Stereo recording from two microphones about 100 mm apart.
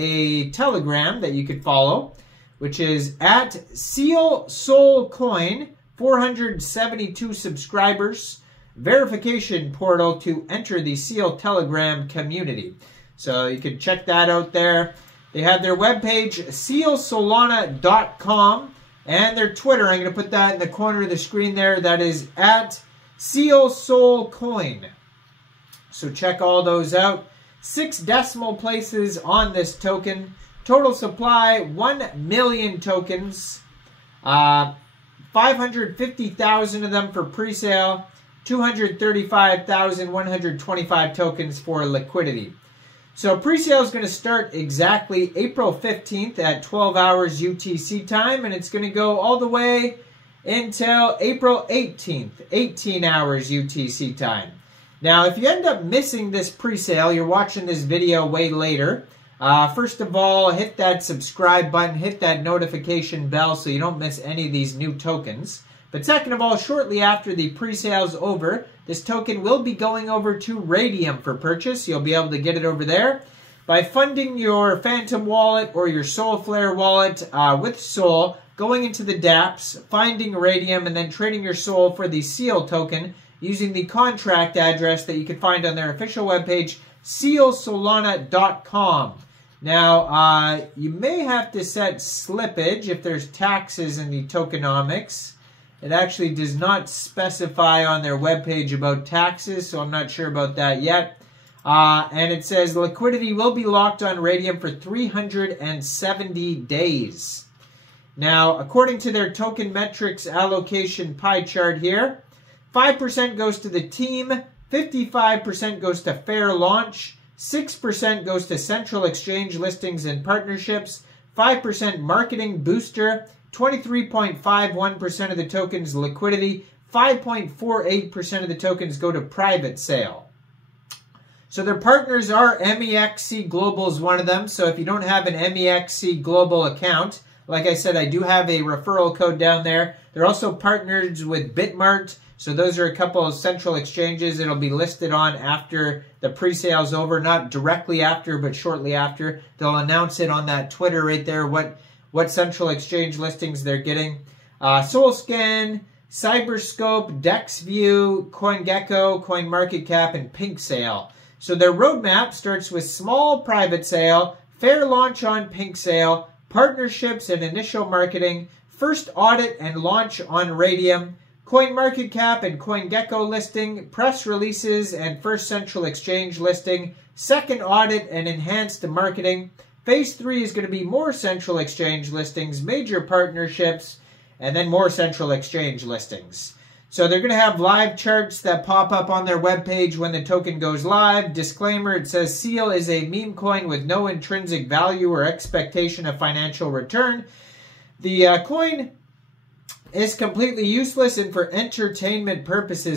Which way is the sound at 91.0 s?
30° left (ahead or behind).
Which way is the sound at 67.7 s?
30° left (ahead or behind).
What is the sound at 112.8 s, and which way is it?
Speech, 30° left (ahead or behind).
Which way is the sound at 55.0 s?
35° left (ahead or behind).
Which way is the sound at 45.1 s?
30° left (ahead or behind).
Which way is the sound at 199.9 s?
30° left (ahead or behind).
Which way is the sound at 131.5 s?
35° left (ahead or behind).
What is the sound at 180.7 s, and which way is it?
Speech, 30° left (ahead or behind).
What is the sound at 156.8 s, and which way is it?
Speech, 30° left (ahead or behind).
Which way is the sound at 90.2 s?
30° left (ahead or behind).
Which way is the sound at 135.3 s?
30° left (ahead or behind).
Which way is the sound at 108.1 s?
30° left (ahead or behind).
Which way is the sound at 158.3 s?
30° left (ahead or behind).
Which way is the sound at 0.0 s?
30° left (ahead or behind).